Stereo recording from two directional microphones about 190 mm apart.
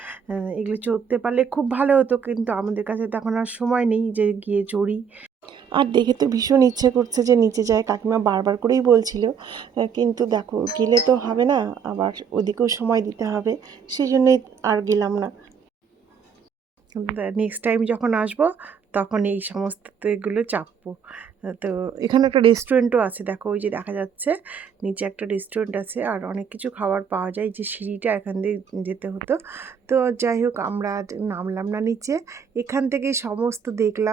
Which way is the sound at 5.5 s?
25° right (ahead or behind).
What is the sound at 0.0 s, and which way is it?
Speech, 10° right (ahead or behind).